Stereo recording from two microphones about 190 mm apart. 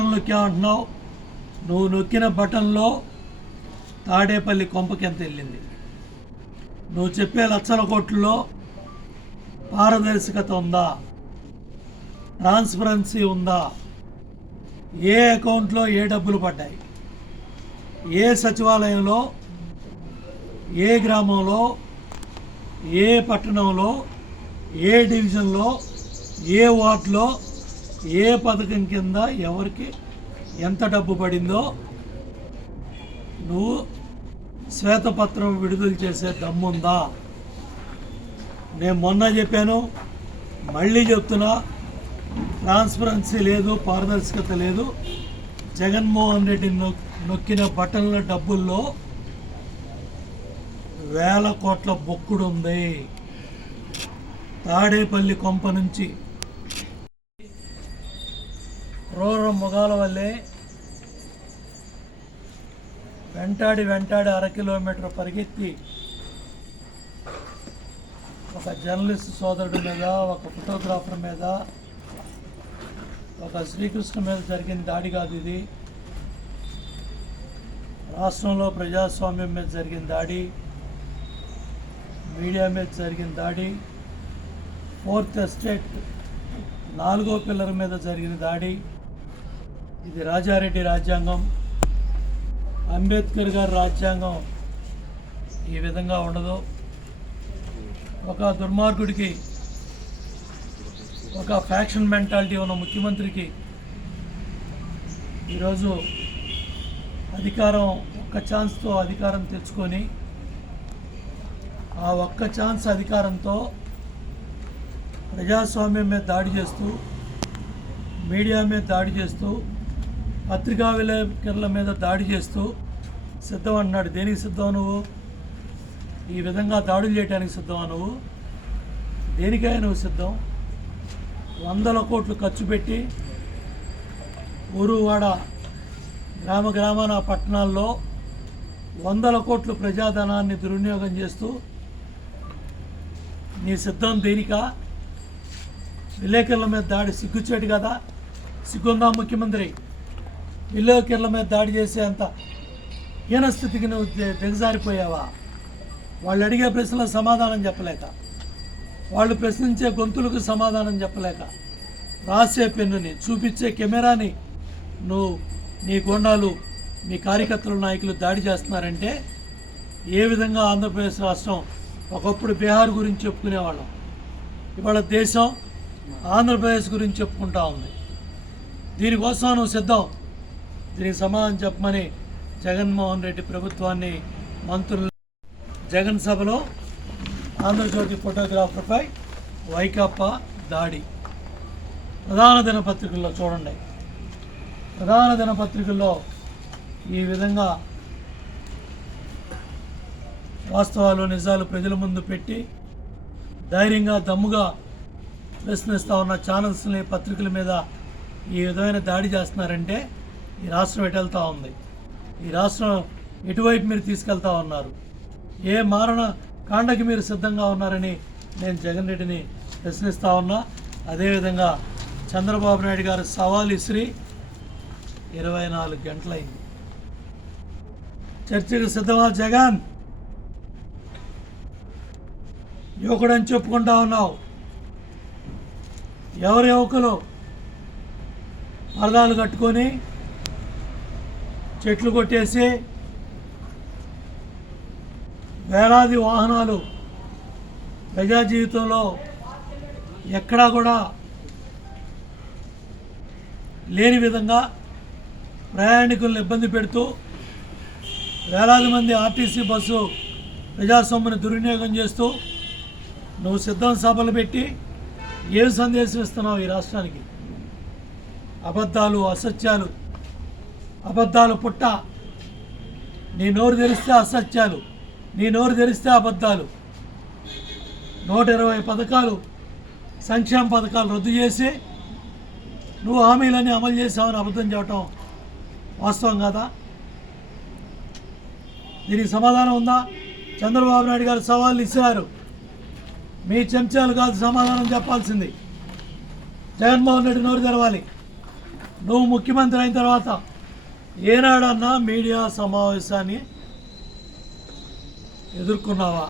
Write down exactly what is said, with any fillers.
నొక్కా అంటున్నావు, నువ్వు నొక్కిన బటన్లో తాడేపల్లి కొంపకి ఎంత వెళ్ళింది? నువ్వు చెప్పే లక్షల కోట్లలో పారదర్శకత ఉందా? ట్రాన్స్పరెన్సీ ఉందా? ఏ అకౌంట్లో ఏ డబ్బులు పడ్డాయి? ఏ సచివాలయంలో, ఏ గ్రామంలో, ఏ పట్టణంలో, ఏ డివిజన్లో, ఏ వార్డులో, ఏ పథకం కింద ఎవరికి ఎంత డబ్బు పడిందో నువ్వు శ్వేతపత్రం విడుదల చేసే దమ్ముందా? నేను మొన్న చెప్పాను, మళ్ళీ చెప్తున్నా, ట్రాన్స్పరెన్సీ లేదు, పారదర్శకత లేదు. జగన్మోహన్ రెడ్డి నొక్కిన బటన్ల డబ్బుల్లో వేల కోట్ల బొక్కుడు ఉంది. తాడేపల్లి కొంప నుంచి క్రూర మృగాల వల్లే వెంటాడి వెంటాడి అర కిలోమీటర్ పరిగెత్తి ఒక జర్నలిస్ట్ సోదరుడి మీద, ఒక ఫోటోగ్రాఫర్ మీద, ఒక శ్రీకృష్ణ మీద జరిగిన దాడి కాదు ఇది. రాష్ట్రంలో ప్రజాస్వామ్యం మీద జరిగిన దాడి, మీడియా మీద జరిగిన దాడి, ఫోర్త్ ఎస్టేట్ నాలుగో పిల్లర్ మీద జరిగిన దాడి. ఇది రాజారెడ్డి రాజ్యాంగం, అంబేద్కర్ గారి రాజ్యాంగం ఈ విధంగా ఉండదు. ఒక దుర్మార్గుడికి, ఒక ఫ్యాక్షన్ మెంటాలిటీ ఉన్న ముఖ్యమంత్రికి ఈరోజు అధికారం ఒక్క ఛాన్స్తో అధికారం తెచ్చుకొని ఆ ఒక్క ఛాన్స్ అధికారంతో ప్రజాస్వామ్యం మీద దాడి చేస్తూ, మీడియా మీద దాడి చేస్తూ, పత్రికా విలేకరుల మీద దాడి చేస్తూ సిద్ధం అంటున్నాడు. దేనికి సిద్ధం నువ్వు? ఈ విధంగా దాడులు చేయడానికి సిద్ధమా నువ్వు? దేనికైనా నువ్వు సిద్ధం? వందల కోట్లు ఖర్చు పెట్టి ఊరు వాడ గ్రామ గ్రామాన పట్టణాల్లో వందల కోట్లు ప్రజాధనాన్ని దుర్వినియోగం చేస్తూ నీ సిద్ధం దేనికా? విలేకరుల మీద దాడి సిగ్గుచేటు కదా? సిగ్గుందా ముఖ్యమంత్రి? విలేకరుల మీద దాడి చేసే అంత హీనస్థితికి నువ్వు దిగజారిపోయావా? వాళ్ళు అడిగే ప్రశ్నలకు సమాధానం చెప్పలేక, వాళ్ళు ప్రశ్నించే గొంతులకు సమాధానం చెప్పలేక, రాసే పెన్నుని, చూపించే కెమెరాని నువ్వు నీ గోండాలు, మీ కార్యకర్తలు, నాయకులు దాడి చేస్తున్నారంటే ఏ విధంగా ఆంధ్రప్రదేశ్ రాష్ట్రం ఒకప్పుడు బీహార్ గురించి చెప్పుకునేవాళ్ళం, ఇవాళ దేశం ఆంధ్రప్రదేశ్ గురించి చెప్పుకుంటా ఉంది. దీనికోసం నువ్వు సిద్ధం, దీనికి సమాధానం చెప్పమని జగన్మోహన్ రెడ్డి ప్రభుత్వాన్ని, మంత్రులు. జగన్ సభలో ఆంధ్రజ్యోతి ఫోటోగ్రాఫర్పై వైకాపా దాడి. ప్రధాన దినపత్రికల్లో చూడండి, ప్రధాన దినపత్రికల్లో ఈ విధంగా వాస్తవాలు, నిజాలు ప్రజల ముందు పెట్టి ధైర్యంగా, దమ్ముగా ప్రశ్నిస్తూ ఉన్న ఛానల్స్ని, పత్రికల మీద ఈ విధమైన దాడి చేస్తున్నారంటే ఈ రాష్ట్రం ఎటు వెళ్తూ ఉంది, ఈ రాష్ట్రం ఎటువైపు మీరు తీసుకెళ్తా ఉన్నారు, ఏ మారణ కాండకి మీరు సిద్ధంగా ఉన్నారని నేను జగన్ రెడ్డిని ప్రశ్నిస్తూ ఉన్నా. అదేవిధంగా చంద్రబాబు నాయుడు గారు సవాల్ ఇసిరి ఇరవై నాలుగు గంటలైంది, చర్చకు సిద్ధమా జగన్? యువకుడని చెప్పుకుంటా ఉన్నావు, ఎవరు యువకులు పరదాలు కట్టుకొని చెట్లు కొట్టేసి వేలాది వాహనాలు ప్రజా జీవితంలో ఎక్కడా కూడా లేని విధంగా ప్రయాణికులను ఇబ్బంది పెడుతూ వేలాది మంది ఆర్టీసీ బస్సు ప్రజాస్వామ్యాన్ని దుర్వినియోగం చేస్తూ నువ్వు సిద్ధం సభలు పెట్టి ఏం సందేశం ఇస్తున్నావు ఈ రాష్ట్రానికి? అబద్ధాలు, అసత్యాలు, అబద్ధాలు పుట్ట. నీ నోరు తెరిస్తే అసత్యాలు, నీ నోరు తెరిస్తే అబద్ధాలు. నూట ఇరవై పథకాలు, సంక్షేమ పథకాలు రద్దు చేసి నువ్వు హామీలన్నీ అమలు చేసావని అబద్ధం చెప్పటం వాస్తవం కాదా? దీనికి సమాధానం ఉందా? చంద్రబాబు నాయుడు గారు సవాళ్ళు ఇచ్చారు, మీ చెంచాలు కాదు సమాధానం చెప్పాల్సింది. జగన్మోహన్ రెడ్డి నోరు తెరవాలి. నువ్వు ముఖ్యమంత్రి అయిన తర్వాత ఏనాడన్నా మీడియా సమావేశాన్ని ఎదుర్కొన్నావా?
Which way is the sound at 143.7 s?
10° right (ahead or behind).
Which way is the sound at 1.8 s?
15° right (ahead or behind).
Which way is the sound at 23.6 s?
15° right (ahead or behind).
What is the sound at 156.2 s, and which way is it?
A man's voice, 15° right (ahead or behind).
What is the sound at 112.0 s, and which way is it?
Speech, 15° right (ahead or behind).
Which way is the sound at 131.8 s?
15° right (ahead or behind).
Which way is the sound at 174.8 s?
10° right (ahead or behind).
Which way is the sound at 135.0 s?
15° right (ahead or behind).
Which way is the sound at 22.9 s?
10° right (ahead or behind).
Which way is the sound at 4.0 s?
15° right (ahead or behind).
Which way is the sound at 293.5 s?
15° right (ahead or behind).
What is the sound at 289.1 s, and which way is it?
A man's voice, 15° right (ahead or behind).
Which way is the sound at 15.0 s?
20° right (ahead or behind).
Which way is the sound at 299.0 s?
10° right (ahead or behind).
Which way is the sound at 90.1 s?
15° right (ahead or behind).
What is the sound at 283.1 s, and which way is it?
A man's voice, 10° right (ahead or behind).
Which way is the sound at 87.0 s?
15° right (ahead or behind).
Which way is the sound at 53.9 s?
40° right (ahead or behind).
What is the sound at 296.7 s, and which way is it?
A man's voice, 20° right (ahead or behind).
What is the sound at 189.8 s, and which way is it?
Speech, 10° right (ahead or behind).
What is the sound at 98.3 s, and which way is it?
A man's voice, 10° right (ahead or behind).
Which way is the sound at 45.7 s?
15° right (ahead or behind).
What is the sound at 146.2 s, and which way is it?
A man's voice, 15° right (ahead or behind).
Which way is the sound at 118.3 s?
15° right (ahead or behind).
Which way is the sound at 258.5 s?
10° right (ahead or behind).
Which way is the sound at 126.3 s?
10° right (ahead or behind).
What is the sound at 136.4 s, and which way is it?
A man's voice, 10° right (ahead or behind).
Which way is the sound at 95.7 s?
5° right (ahead or behind).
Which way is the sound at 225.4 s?
5° right (ahead or behind).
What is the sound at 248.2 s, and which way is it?
A man's voice, 15° right (ahead or behind).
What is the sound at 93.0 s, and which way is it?
Speech, 30° right (ahead or behind).